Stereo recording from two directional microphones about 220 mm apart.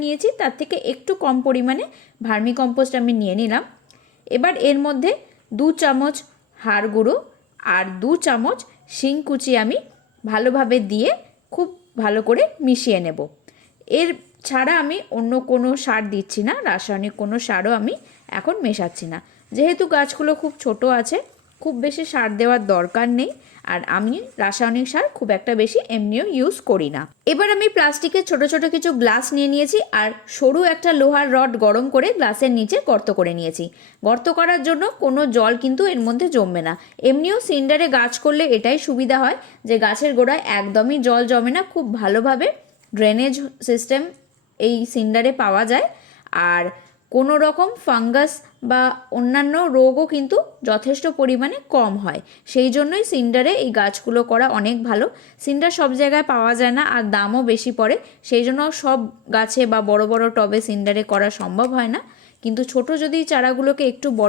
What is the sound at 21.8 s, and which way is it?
Speech, 40° left (ahead or behind).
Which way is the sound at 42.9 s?
45° left (ahead or behind).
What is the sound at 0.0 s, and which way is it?
Speech, 40° left (ahead or behind).